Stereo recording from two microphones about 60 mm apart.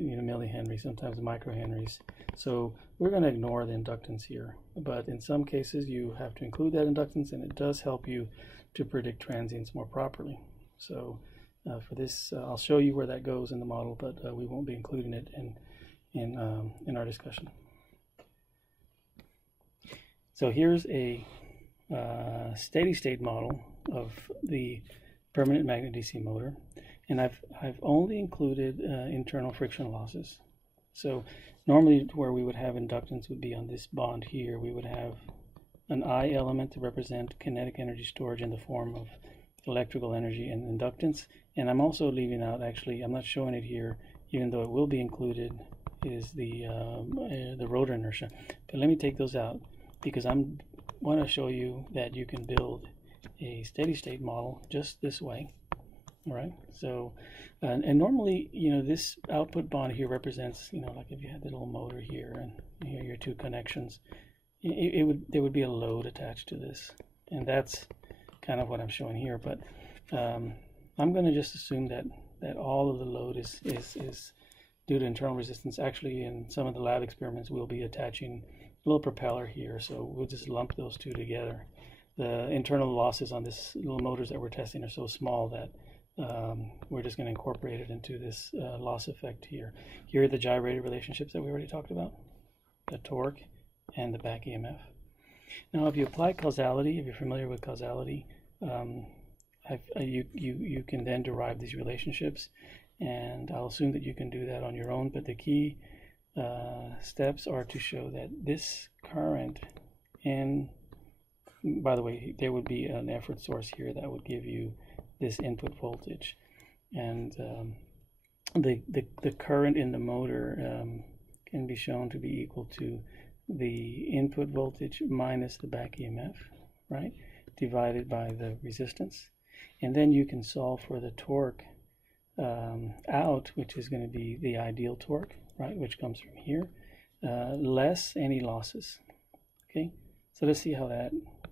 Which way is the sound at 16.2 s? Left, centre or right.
Left.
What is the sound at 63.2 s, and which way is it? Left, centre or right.
Speech, left.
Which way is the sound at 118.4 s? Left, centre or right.
Left.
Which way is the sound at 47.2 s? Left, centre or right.
Left.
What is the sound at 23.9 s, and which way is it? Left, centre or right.
Speech, left.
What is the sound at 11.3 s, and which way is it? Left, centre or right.
Speech, left.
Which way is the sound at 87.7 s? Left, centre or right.
Left.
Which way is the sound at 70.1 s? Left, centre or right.
Left.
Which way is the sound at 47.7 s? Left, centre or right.
Left.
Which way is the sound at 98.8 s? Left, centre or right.
Centre.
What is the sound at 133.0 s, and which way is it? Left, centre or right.
Speech, left.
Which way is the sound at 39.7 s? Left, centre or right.
Left.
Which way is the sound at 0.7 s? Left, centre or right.
Left.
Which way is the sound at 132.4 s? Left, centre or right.
Left.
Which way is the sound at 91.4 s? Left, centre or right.
Left.